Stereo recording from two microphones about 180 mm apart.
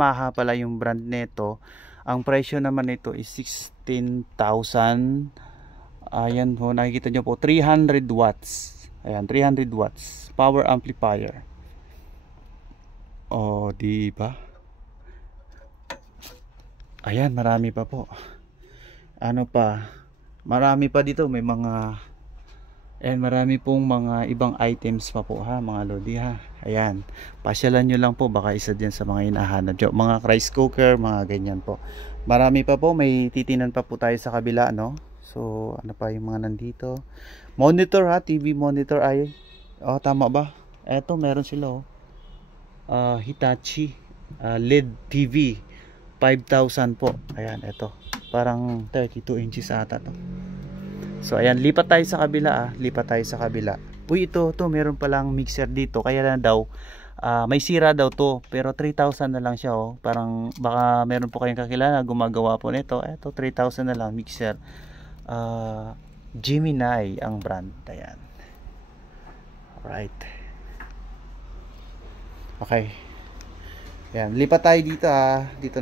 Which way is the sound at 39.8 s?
30° right (ahead or behind).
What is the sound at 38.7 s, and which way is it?
Speech, 15° right (ahead or behind).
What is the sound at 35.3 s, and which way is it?
Speech, 10° left (ahead or behind).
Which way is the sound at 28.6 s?
50° right (ahead or behind).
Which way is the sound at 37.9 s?
15° right (ahead or behind).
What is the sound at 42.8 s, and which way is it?
Speech, 70° right (ahead or behind).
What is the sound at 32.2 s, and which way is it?
Speech, 35° right (ahead or behind).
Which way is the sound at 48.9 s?
30° right (ahead or behind).